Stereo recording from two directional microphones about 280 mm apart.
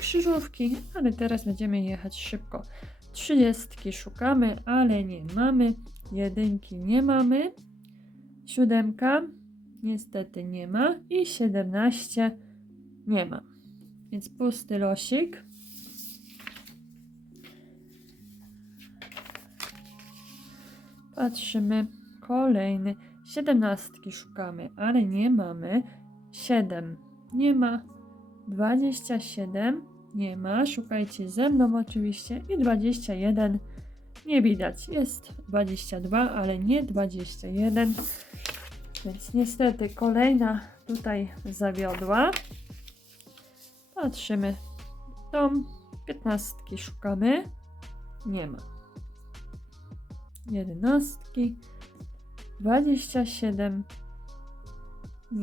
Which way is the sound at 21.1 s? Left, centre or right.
Centre.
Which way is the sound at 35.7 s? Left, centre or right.
Right.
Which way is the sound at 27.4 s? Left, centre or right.
Right.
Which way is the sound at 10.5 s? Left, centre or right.
Right.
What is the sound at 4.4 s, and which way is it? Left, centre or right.
A woman's voice, centre.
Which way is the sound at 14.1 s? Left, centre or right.
Right.